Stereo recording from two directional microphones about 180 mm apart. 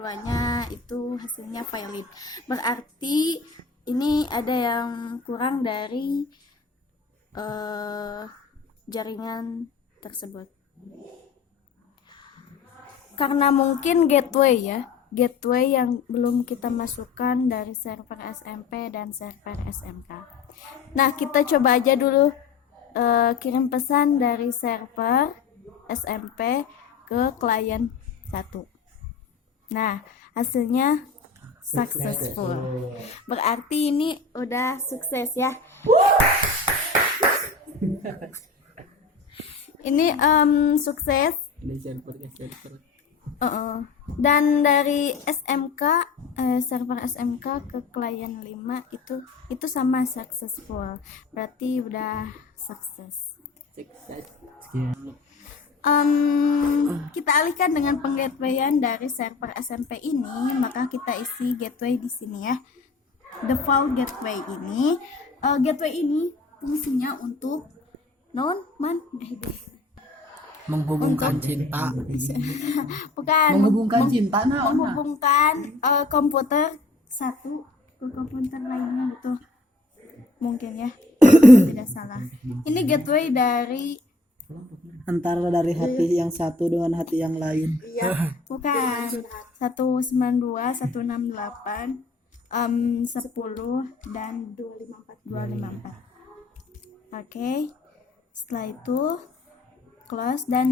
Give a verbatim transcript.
keduanya itu hasilnya valid. Berarti ini ada yang kurang dari uh, jaringan tersebut. Karena mungkin gateway ya, gateway yang belum kita masukkan dari server S M P dan server S M K. Nah, kita coba aja dulu uh, kirim pesan dari server S M P ke klien satu. Nah, hasilnya successful. Berarti ini udah sukses ya. Ini um, sukses. Uh-uh. Dan dari S M K eh, server S M K ke klien lima itu itu sama successful. Berarti udah sukses. Sukses. Um, kita alihkan dengan penggatewayan dari server S M P ini, maka kita isi gateway di sini ya. Default gateway ini, uh, gateway ini fungsinya untuk non man eh deh. menghubungkan untuk, cinta bukan menghubungkan meng, cinta nah, menghubungkan uh, komputer satu ke komputer lainnya, betul mungkin ya. Tidak salah. Ini gateway dari antara dari hati yang satu dengan hati yang lain. Iya, bukan satu sembilan dua satu enam delapan um, sepuluh dan dua lima empat dua lima empat. Oke, setelah itu close dan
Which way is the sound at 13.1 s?
30° left (ahead or behind).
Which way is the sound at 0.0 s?
20° left (ahead or behind).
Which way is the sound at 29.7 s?
45° left (ahead or behind).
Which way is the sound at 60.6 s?
50° left (ahead or behind).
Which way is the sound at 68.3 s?
25° left (ahead or behind).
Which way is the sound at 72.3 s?
40° left (ahead or behind).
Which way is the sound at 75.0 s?
40° left (ahead or behind).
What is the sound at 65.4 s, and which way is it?
Speech, 40° left (ahead or behind).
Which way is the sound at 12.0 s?
25° left (ahead or behind).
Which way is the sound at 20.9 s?
45° left (ahead or behind).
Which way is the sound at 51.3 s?
45° left (ahead or behind).